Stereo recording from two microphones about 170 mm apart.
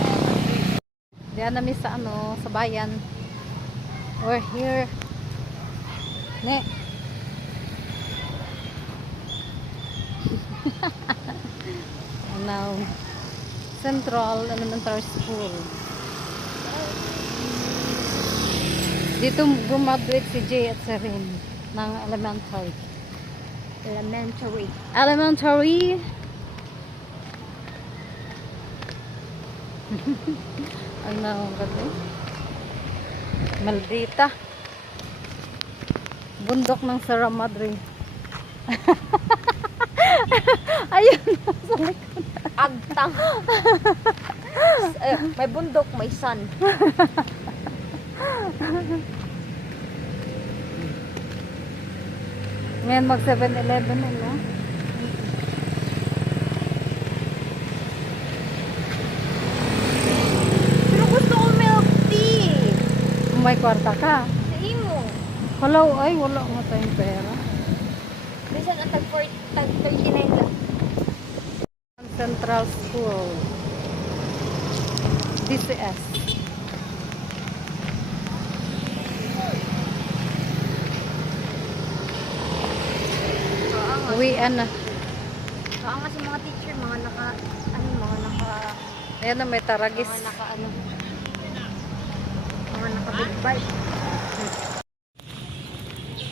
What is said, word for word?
Diyan namin sa ano, sa bayan. We're here. Ne. Now, Central Elementary School. Dito gumaduate si Jay at Serin ng elementary. Elementary. Elementary. Ang naong kasi. Maldita. Bundok ng Sierra Madre. Ayun, sa likod. Agtang. eh, may bundok, may sun. Ngayon mag seven eleven na, no? Pero gusto ko milk tea. May kwarta ka? Sa imo. Hello, ay wala nga tayong pera. Bisan ang tag thirty-nine lang. Central School. D C S. Uwian na. Saan nga si mga teacher, mga naka, ano, mga naka... Ayan na, may taragis. Mga naka, ano, mga naka big bike.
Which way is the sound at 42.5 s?
Centre (ahead or behind).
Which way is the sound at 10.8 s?
25° left (ahead or behind).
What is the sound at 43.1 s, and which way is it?
Speech, 20° left (ahead or behind).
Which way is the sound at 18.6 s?
50° right (ahead or behind).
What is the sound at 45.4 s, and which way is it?
Speech, 5° right (ahead or behind).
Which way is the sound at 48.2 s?
15° left (ahead or behind).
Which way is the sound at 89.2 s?
10° left (ahead or behind).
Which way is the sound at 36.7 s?
10° left (ahead or behind).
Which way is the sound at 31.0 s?
5° left (ahead or behind).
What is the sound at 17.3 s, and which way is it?
Vehicle, 5° right (ahead or behind).